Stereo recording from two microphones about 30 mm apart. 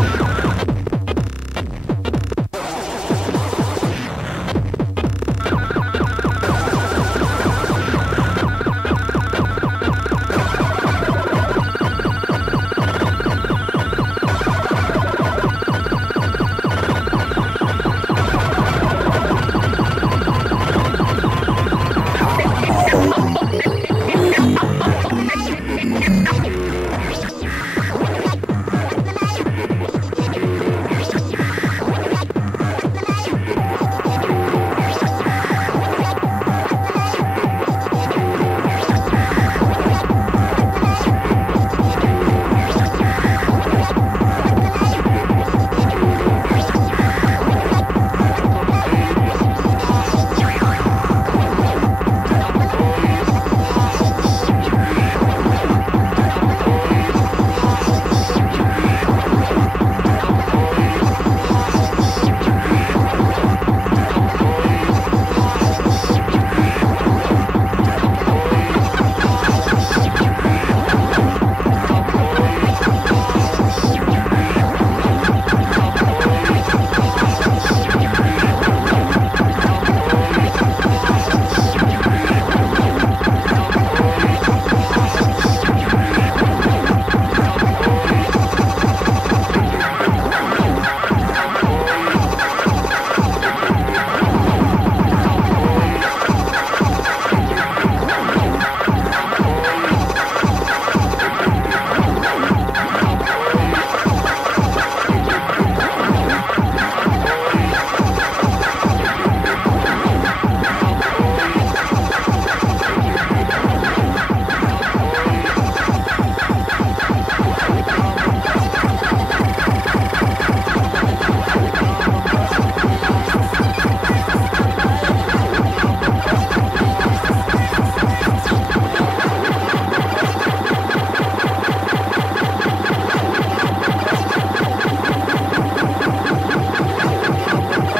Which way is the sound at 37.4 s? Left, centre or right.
Centre.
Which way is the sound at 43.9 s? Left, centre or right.
Right.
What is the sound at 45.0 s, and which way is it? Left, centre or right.
Music, centre.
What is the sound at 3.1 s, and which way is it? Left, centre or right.
Music, right.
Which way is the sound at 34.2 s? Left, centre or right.
Centre.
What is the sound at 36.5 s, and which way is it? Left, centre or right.
Music, right.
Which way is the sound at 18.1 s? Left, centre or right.
Right.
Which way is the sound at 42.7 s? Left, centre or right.
Right.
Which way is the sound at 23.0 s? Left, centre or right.
Centre.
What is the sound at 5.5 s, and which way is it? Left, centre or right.
Music, right.